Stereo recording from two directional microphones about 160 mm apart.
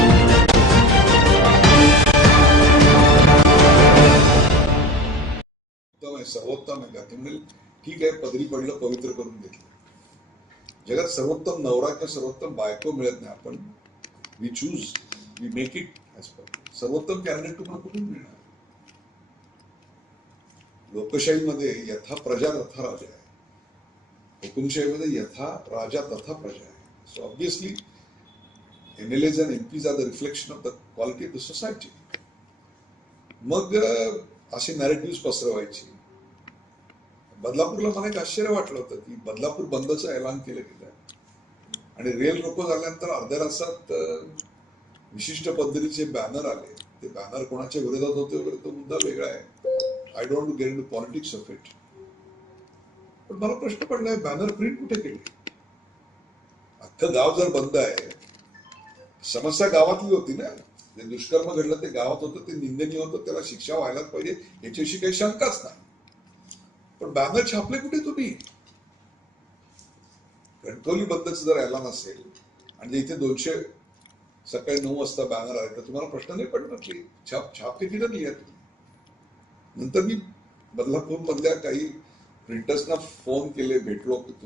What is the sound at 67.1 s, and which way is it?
Speech, centre (ahead or behind).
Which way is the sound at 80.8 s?
Centre (ahead or behind).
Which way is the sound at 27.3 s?
Centre (ahead or behind).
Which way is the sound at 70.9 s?
5° right (ahead or behind).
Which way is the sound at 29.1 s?
Centre (ahead or behind).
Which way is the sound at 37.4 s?
Centre (ahead or behind).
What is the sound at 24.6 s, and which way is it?
A man's voice, centre (ahead or behind).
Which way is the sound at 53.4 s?
Centre (ahead or behind).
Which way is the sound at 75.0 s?
Centre (ahead or behind).